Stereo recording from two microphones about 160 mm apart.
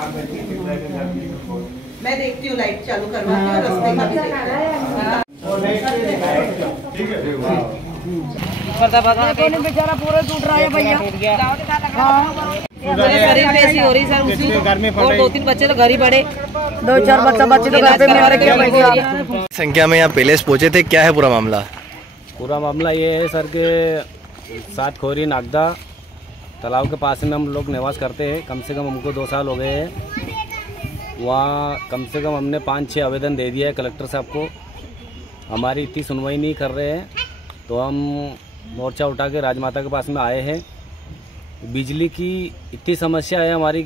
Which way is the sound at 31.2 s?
30° left (ahead or behind).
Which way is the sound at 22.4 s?
30° left (ahead or behind).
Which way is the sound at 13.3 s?
45° right (ahead or behind).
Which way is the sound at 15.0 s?
40° right (ahead or behind).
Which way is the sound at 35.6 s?
30° left (ahead or behind).